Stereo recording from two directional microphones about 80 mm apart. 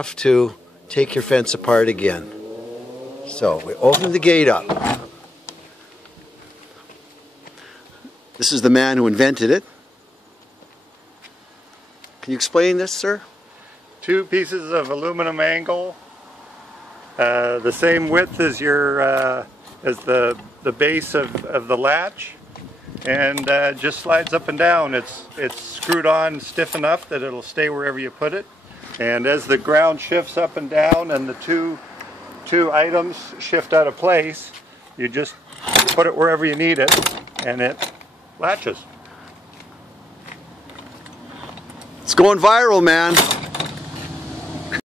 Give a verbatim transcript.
have to take your fence apart again. So we open the gate up. This is the man who invented it. Can you explain this, sir? Two pieces of aluminum angle, uh, the same width as your uh, as the the base of, of the latch, and uh, just slides up and down. It's it's screwed on stiff enough that it'll stay wherever you put it. And as the ground shifts up and down and the two two items shift out of place, you just put it wherever you need it and it latches. It's going viral, man.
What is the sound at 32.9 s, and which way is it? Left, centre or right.
Speech, right.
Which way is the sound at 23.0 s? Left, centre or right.
Centre.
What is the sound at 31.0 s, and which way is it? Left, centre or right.
Speech, right.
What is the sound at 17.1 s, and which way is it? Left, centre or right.
Speech, right.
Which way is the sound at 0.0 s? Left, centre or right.
Centre.